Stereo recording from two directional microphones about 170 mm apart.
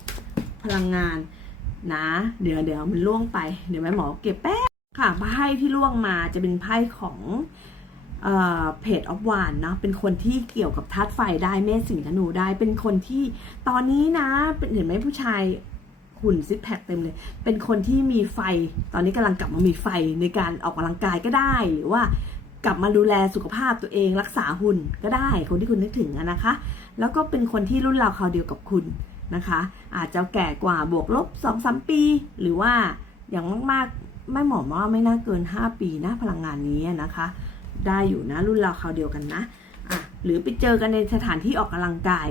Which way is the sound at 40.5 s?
10° right (ahead or behind).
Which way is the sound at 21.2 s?
10° right (ahead or behind).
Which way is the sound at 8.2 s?
10° right (ahead or behind).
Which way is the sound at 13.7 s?
10° right (ahead or behind).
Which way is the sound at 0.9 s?
10° right (ahead or behind).